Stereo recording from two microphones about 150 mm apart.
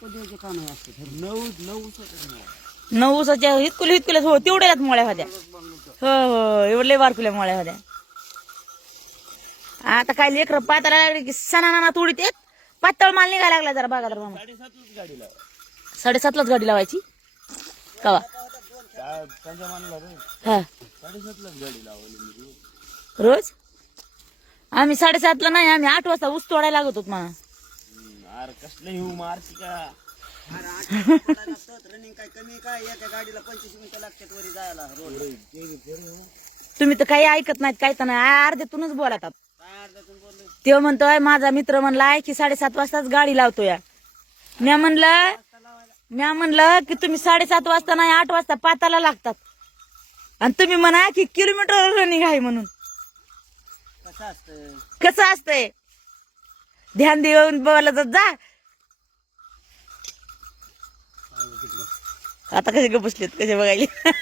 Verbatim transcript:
नऊ ऊसाच्या हितकुल्या हितकुल्यात हो तेवढ्याच मोळ्या होत्या. हो हो एवढे बारकुल्या मोळ्या होत्या. आता काय लेकर पाताला लागले की सणा नाना तोडीत येत पातळ माल निघायला लागला. जरा बघा तर मामा साडेसातलाच गाडी लावायची कवा रोज. आम्ही साडेसातला नाही आम्ही आठ वाजता ऊस तोडायला लागत होत म्हणा. तुम्ही तर काही ऐकत नाहीत काय तर नाही अर्ध्यातूनच बोलतात. तेव्हा म्हणतोय माझा मित्र म्हणलाय की साडेसात वाजताच गाडी लावतो या. म्या म्हणलं म्या म्हणलं की तुम्ही साडेसात वाजता नाही आठ वाजता पाताला लागतात आणि तुम्ही म्हणा की किलोमीटर रनिंग आहे म्हणून. कसं असतंय ध्यान देऊन बोलायचं जा. आता कसे ग बसलेत कसे बघायले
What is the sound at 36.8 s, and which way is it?
Speech, 5° left (ahead or behind).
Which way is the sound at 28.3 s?
Centre (ahead or behind).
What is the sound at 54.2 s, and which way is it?
Speech, centre (ahead or behind).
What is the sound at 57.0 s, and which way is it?
Speech, 5° left (ahead or behind).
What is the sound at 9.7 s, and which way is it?
A woman's voice, 10° left (ahead or behind).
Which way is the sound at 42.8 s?
5° left (ahead or behind).